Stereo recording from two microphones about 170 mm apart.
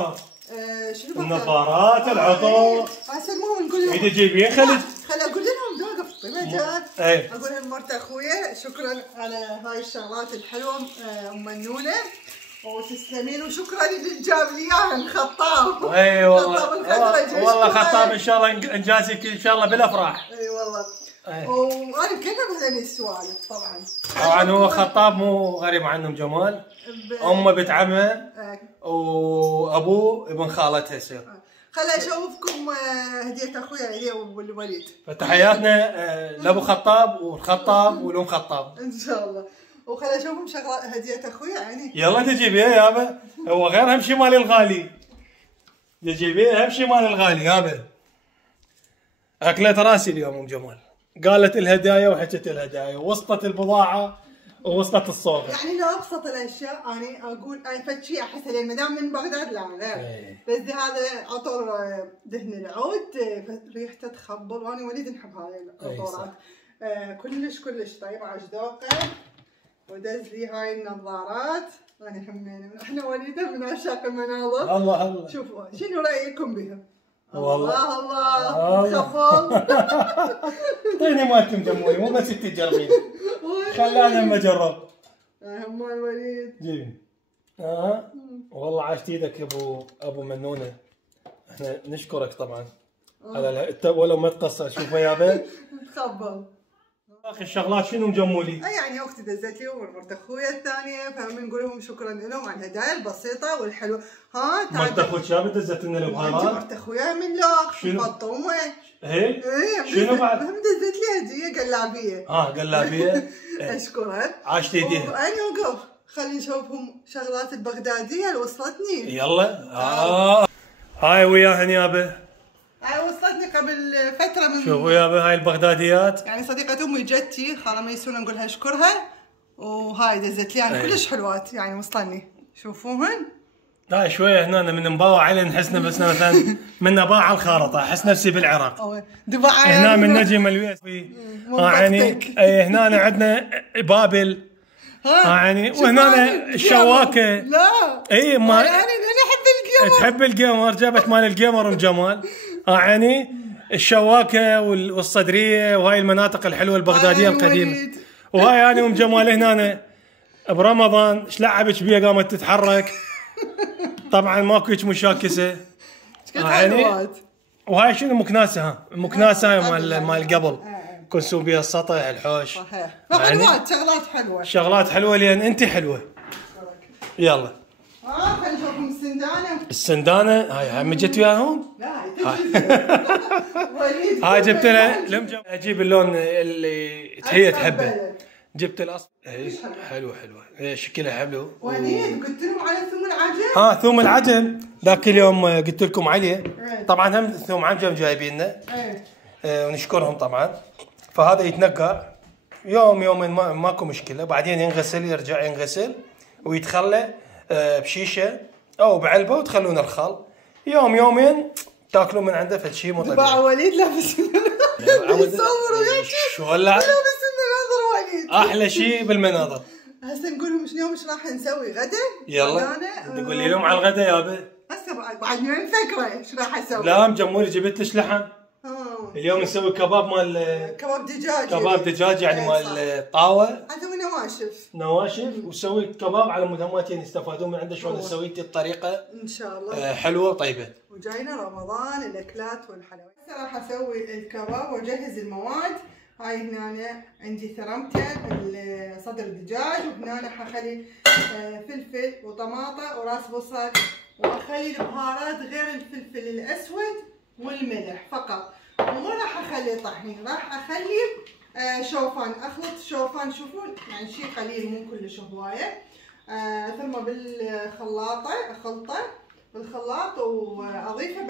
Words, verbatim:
شنو النظارات العطور. هسه المهم نقول لهم اذا جايبين خلي خلي اقول لهم واقف بمجال. اقول لهم مرت اخويا شكرا على هاي الشغلات الحلوه ام منونه وتسلمين وشكرا اللي جاب لي اياها الخطاب. اي والله والله خطاب ان شاء الله نجازيك ان شاء الله بالافراح. اي والله. وانا مكلمه هذني السوالف طبعا. طبعا هو خطاب مو غريب عنهم جمال. امه بنت عمه وابوه ابن خالتها يصير. خليني اشوفكم هديه اخويا هديه والوليد. فتحياتنا لابو خطاب والخطاب والام خطاب. ان شاء الله. وخليني اشوفكم شغله هديه اخويا يعني. يلا انت جيبيها يابا. هو غير اهم شيء مال الغالي. جيبيها اهم شيء مال الغالي يابا. اكلت راسي اليوم ام جمال. قالت الهدايا وحكت الهدايا ووسطت البضاعه ووسطت الصوغه. يعني لو ابسط الاشياء اني اقول فد شيء احس لان ما دام من بغداد لا لا بس هذا عطور دهن العود ريحته تخبل وانا وليد نحب هاي العطورات. آه كلش كلش طيب عاج ذوقه. ودز لي هاي النظارات انا همين احنا وليده من عشاق المناظر. الله الله. شوفوا شنو رايكم بها؟ والله الله خفض. اعطيني مالتم جمولي مو بس انت تجربين. خلاني اما اجرب. هم الوليد. جيبي. اه والله عاشت ايدك يا ابو ابو منونه. احنا نشكرك طبعا. على انت ولو ما تقصر شوفوا يابا. تخبل. اخي الشغلات شنو مجمولي؟ اي يعني اختي دزت لي ومرت اخويا الثانيه فبنقول لهم شكرا لهم على الهدايا البسيطه والحلوه. ها مرت اخوك شابه دزت لنا البهارات؟ مرت اخويا من لوخ مفطومه. هيك؟ ايه شنو بعد؟ هم دزت لي هديه قلابيه. اه قلابيه؟ اشكرها. عاشت ايديها. انا وقف خلينا نشوفهم شغلات البغداديه اللي وصلتني. يلا اه هاي وياهن يابا. هاي وصلتني قبل فترة من شوفوا يابا هاي البغداديات. يعني صديقة امي جدتي خاله ميسونه نقولها اشكرها وهاي دزت لي انا كلش حلوات يعني وصلني شوفوهن. لا شوية هنا من مباوع علي نحسنا بس مثلا من باع على الخارطة احس نفسي بالعراق. هنا من نجم اليو اس بي يعني اي هنا عندنا بابل ها يعني وهنا الشواكة. لا اي ما يعني انا احب الجيمر. تحب الجيمر جابت مال الجيمر ام جمال. اه يعني الشواكه والصدريه وهاي المناطق الحلوه البغداديه القديمه. وهاي انا ام جمال هنا برمضان ايش لعبك بيها قامت تتحرك. طبعا ماكو هيك مشاكسه. يعني وهاي شنو مكناسه ها مكناسه هاي مال مال قبل كنسوا بيها السطح الحوش. صحيح. حلوات شغلات حلوه. شغلات حلوه لان انت حلوه. يلا. اه خلينا نشوفهم السندانه. السندانه هاي هاي ما جت وياهم؟ لا هاي هاي جبت لها لم اجيب اللون اللي هي تحبه. جبت الاصل. اي حلوه حلوه هي شكلها حلو. وليد قلت لهم على ثوم العجم؟ اه ثوم العجم ذاك اليوم قلت لكم عليه. طبعا هم ثوم عجم جايبين لنا. آه ونشكرهم طبعا. فهذا يتنقع يوم يومين ما ماكو مشكله بعدين ينغسل يرجع ينغسل ويتخلى بشيشه او بعلبه وتخلون الخل يوم يومين تاكلون من عنده فد شيء مو طبيعي. تبع وليد لابس يصوروا يا شيخ شو هلا لابس المناظر وليد احلى شيء بالمناظر. هسه نقول لهم شنو ايش راح نسوي غدا؟ يلا تقولي لهم على الغدا يابا. هسه بعد ما فكره ايش راح اسوي؟ لا مجمولي جبت لك لحم. اليوم نسوي كباب مال كباب دجاج. كباب دجاج يعني مال طاوه. اسوي نواشف. نواشف وسوي كباب على مود هماتين يستفادون من عنده شلون سويتي الطريقه ان شاء الله حلوه وطيبه. وجاينا رمضان الاكلات والحلويات. هسه راح اسوي الكباب واجهز المواد. هاي هنا عندي ثرمته صدر الدجاج وهنا حخلي فلفل وطماطه وراس بصل واخلي البهارات غير الفلفل الاسود والملح فقط. وما راح اخلي طحين راح اخلي آه شوفان اخلط شوفان شوفون يعني شيء قليل مو كلش هوايه آه ثم بالخلاطه اخلطه بالخلاط واضيفه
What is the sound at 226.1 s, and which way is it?
Speech, 10° left (ahead or behind).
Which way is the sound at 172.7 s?
40° left (ahead or behind).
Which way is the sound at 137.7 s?
40° right (ahead or behind).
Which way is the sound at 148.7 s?
65° left (ahead or behind).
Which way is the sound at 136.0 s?
50° left (ahead or behind).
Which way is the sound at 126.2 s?
45° left (ahead or behind).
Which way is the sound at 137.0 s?
10° right (ahead or behind).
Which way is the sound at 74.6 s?
15° left (ahead or behind).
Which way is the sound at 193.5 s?
15° left (ahead or behind).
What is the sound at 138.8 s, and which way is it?
A man's voice, 35° left (ahead or behind).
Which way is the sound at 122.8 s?
90° left.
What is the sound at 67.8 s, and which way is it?
A woman's voice, 15° right (ahead or behind).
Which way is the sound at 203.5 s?
5° left (ahead or behind).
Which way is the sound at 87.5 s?
10° left (ahead or behind).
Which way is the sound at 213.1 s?
40° left (ahead or behind).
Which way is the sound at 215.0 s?
Centre (ahead or behind).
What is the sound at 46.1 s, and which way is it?
A man's voice, centre (ahead or behind).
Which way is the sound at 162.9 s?
65° left (ahead or behind).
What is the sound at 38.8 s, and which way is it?
Speech, 20° left (ahead or behind).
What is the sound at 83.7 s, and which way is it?
Speech, 10° left (ahead or behind).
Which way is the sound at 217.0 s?
20° left (ahead or behind).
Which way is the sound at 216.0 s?
Centre (ahead or behind).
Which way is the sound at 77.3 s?
15° left (ahead or behind).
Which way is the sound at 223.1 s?
10° right (ahead or behind).